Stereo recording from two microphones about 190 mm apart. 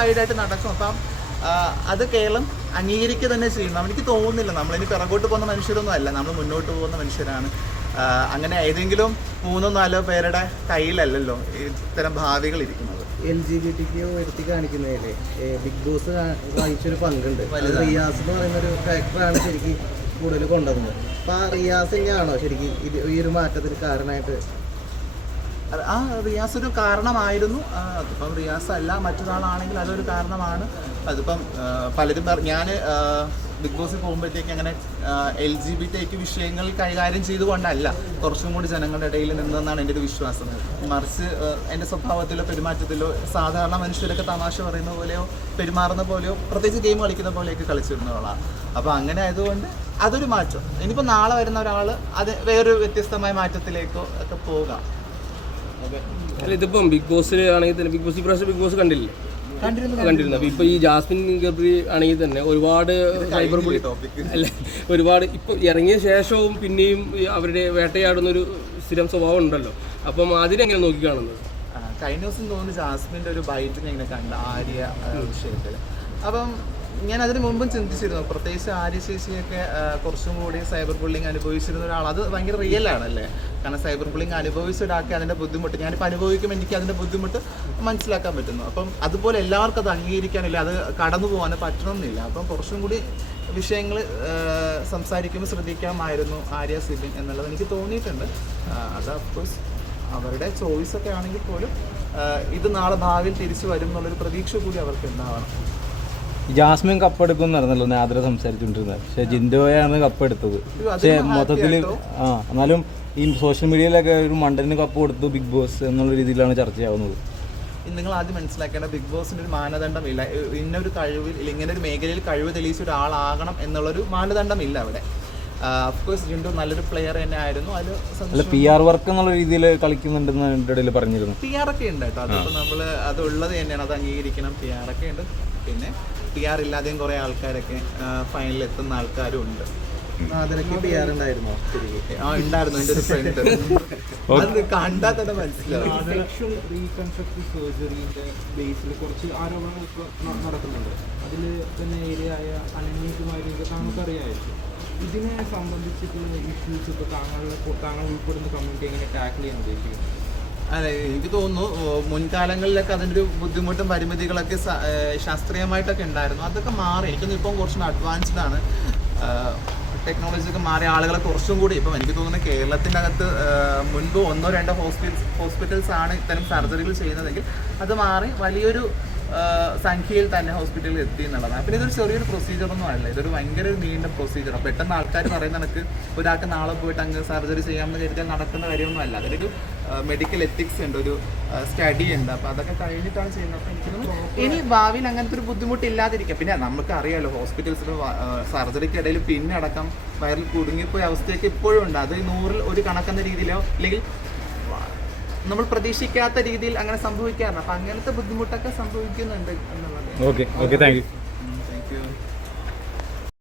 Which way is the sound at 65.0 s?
65° left (ahead or behind).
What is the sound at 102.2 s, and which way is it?
Speech, 10° right (ahead or behind).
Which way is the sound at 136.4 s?
Centre (ahead or behind).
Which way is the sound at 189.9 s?
10° right (ahead or behind).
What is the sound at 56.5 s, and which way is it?
Speech, 65° left (ahead or behind).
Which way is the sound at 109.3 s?
30° left (ahead or behind).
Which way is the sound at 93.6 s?
Centre (ahead or behind).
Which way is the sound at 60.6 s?
65° left (ahead or behind).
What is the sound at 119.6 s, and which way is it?
Speech, 5° right (ahead or behind).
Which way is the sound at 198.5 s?
5° right (ahead or behind).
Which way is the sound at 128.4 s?
25° left (ahead or behind).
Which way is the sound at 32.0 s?
Centre (ahead or behind).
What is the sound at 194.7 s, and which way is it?
Speech, 5° right (ahead or behind).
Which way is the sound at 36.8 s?
5° right (ahead or behind).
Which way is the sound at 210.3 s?
30° right (ahead or behind).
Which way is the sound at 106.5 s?
25° left (ahead or behind).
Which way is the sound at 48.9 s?
Centre (ahead or behind).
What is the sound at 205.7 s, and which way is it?
Speech, 10° right (ahead or behind).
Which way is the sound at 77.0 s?
5° left (ahead or behind).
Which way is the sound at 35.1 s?
5° right (ahead or behind).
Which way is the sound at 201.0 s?
10° right (ahead or behind).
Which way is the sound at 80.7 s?
5° left (ahead or behind).